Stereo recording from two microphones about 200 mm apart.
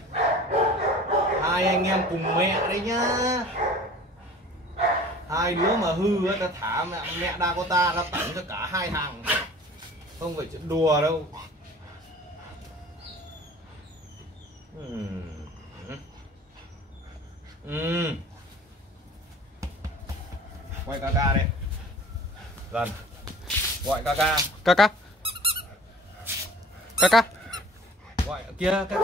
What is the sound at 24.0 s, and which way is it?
Speech, centre (ahead or behind).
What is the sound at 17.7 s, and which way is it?
Cattle, 10° right (ahead or behind).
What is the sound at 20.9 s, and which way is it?
Speech, 10° right (ahead or behind).